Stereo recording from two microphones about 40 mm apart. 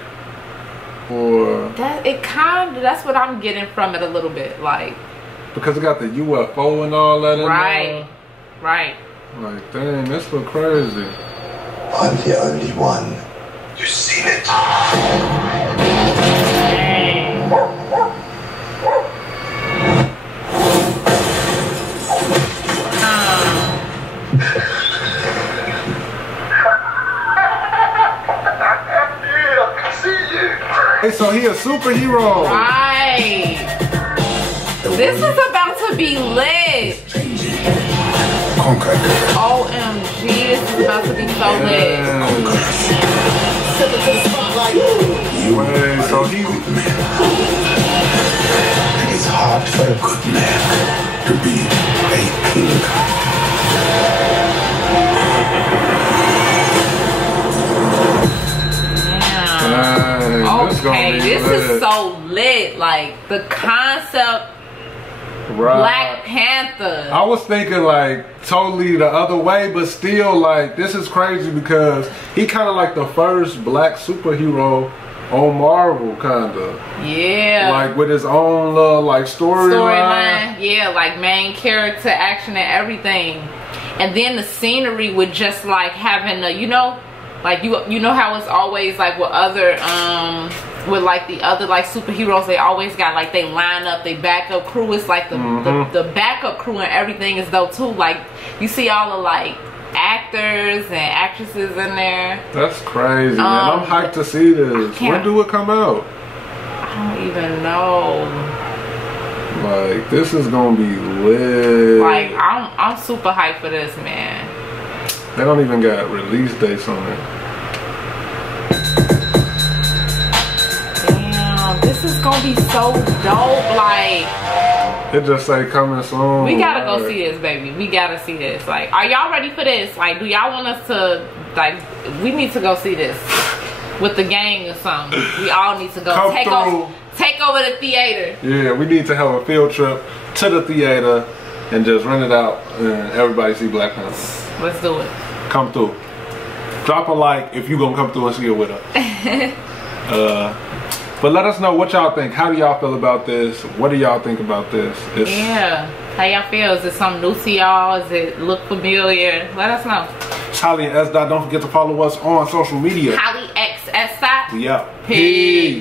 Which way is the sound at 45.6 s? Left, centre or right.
Right.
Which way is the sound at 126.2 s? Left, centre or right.
Centre.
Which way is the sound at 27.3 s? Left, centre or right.
Right.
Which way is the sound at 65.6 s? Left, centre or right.
Centre.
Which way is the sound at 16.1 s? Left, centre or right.
Right.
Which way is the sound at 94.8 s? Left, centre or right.
Centre.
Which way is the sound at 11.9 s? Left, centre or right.
Right.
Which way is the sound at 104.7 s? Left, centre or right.
Centre.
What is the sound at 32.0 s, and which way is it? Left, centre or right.
Speech, right.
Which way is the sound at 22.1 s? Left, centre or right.
Right.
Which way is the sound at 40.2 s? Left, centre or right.
Right.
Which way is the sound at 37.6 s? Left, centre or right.
Right.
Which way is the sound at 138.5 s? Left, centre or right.
Centre.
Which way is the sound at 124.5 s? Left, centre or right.
Right.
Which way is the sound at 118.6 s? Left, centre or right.
Right.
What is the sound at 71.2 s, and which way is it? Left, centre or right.
A woman's voice, centre.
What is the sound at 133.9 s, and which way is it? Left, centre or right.
Speech, right.